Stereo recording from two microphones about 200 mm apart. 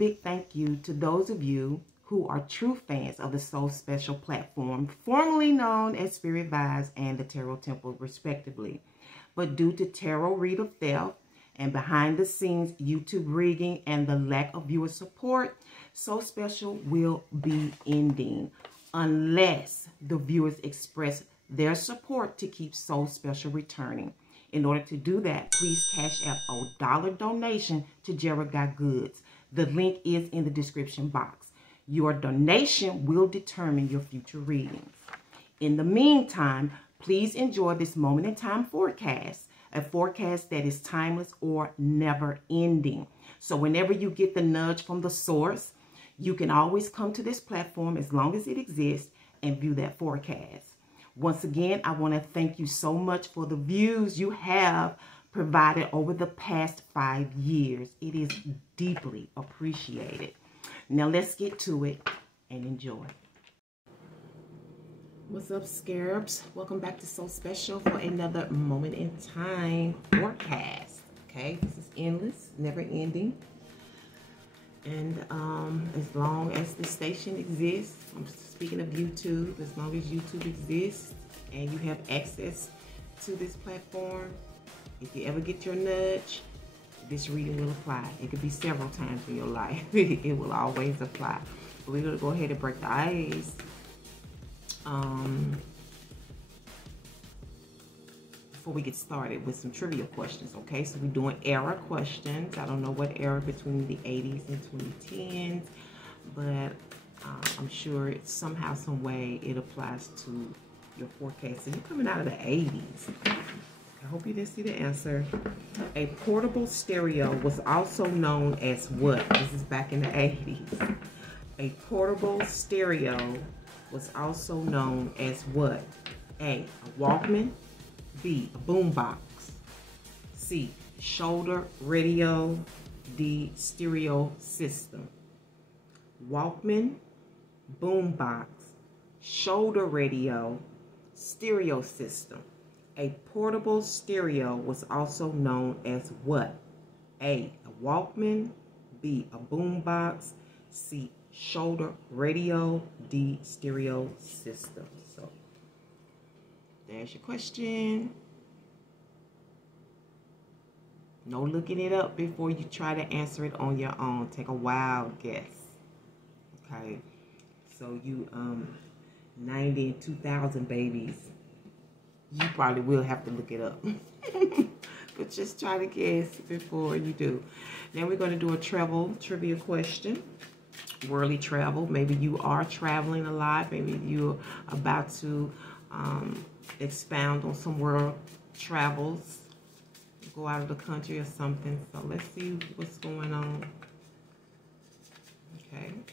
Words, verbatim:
big thank you to those of you who are true fans of the Soul Special platform, formerly known as Spirit Vibes and the Tarot Temple, respectively. But due to tarot reader theft and behind-the-scenes YouTube rigging and the lack of viewer support, Soul Special will be ending unless the viewers express their support to keep Soul Special returning. In order to do that, please cash out a dollar donation to Gerald Got Goods. The link is in the description box. Your donation will determine your future readings. In the meantime, please enjoy this moment in time forecast, a forecast that is timeless or never ending. So whenever you get the nudge from the source, you can always come to this platform as long as it exists and view that forecast. Once again, I want to thank you so much for the views you have provided over the past five years. It is deeply appreciated. Now let's get to it and enjoy. What's up, Scarabs? Welcome back to Soul Special for another moment in time forecast. Okay, this is endless, never ending. And um, as long as the station exists, I'm speaking of YouTube, as long as YouTube exists and you have access to this platform, if you ever get your nudge, this reading will apply. It could be several times in your life. It will always apply. But we're going to go ahead and break the ice. Um, before we get started with some trivia questions, okay? So we're doing era questions. I don't know what era between the eighties and twenty tens, but uh, I'm sure it's somehow, some way it applies to your forecast. So you're coming out of the eighties. I hope you didn't see the answer. A portable stereo was also known as what? This is back in the eighties. A portable stereo was also known as what? A, a Walkman. B, a boombox. C, shoulder radio. D, stereo system. Walkman, boombox, shoulder radio, stereo system. A portable stereo was also known as what? A, a Walkman. B, a boombox. C, shoulder radio. D, stereo system. So there's your question. No looking it up before you try to answer it on your own. Take a wild guess. Okay. So you um ninety and two thousand babies, you probably will have to look it up. But just try to guess before you do. Now we're going to do a travel trivia question. Worldly travel. Maybe you are traveling a lot. Maybe you're about to um, expound on some world travels. Go out of the country or something. So let's see what's going on. Okay.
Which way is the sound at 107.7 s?
5° left (ahead or behind).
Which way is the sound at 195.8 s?
5° left (ahead or behind).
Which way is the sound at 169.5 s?
10° left (ahead or behind).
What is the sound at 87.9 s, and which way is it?
Speech, 5° left (ahead or behind).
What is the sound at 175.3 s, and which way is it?
Speech, centre (ahead or behind).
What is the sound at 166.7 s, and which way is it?
Speech, 5° left (ahead or behind).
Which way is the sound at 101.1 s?
5° left (ahead or behind).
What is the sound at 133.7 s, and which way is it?
Speech, 5° left (ahead or behind).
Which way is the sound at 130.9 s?
10° left (ahead or behind).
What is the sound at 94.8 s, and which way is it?
Speech, 5° left (ahead or behind).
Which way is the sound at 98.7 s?
5° left (ahead or behind).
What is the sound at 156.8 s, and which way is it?
Speech, centre (ahead or behind).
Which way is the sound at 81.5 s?
5° left (ahead or behind).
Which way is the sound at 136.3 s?
10° left (ahead or behind).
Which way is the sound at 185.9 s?
5° left (ahead or behind).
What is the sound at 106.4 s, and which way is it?
Speech, 5° left (ahead or behind).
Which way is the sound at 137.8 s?
10° left (ahead or behind).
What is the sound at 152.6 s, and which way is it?
Speech, 10° left (ahead or behind).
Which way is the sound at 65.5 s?
Centre (ahead or behind).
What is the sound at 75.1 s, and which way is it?
Speech, 5° left (ahead or behind).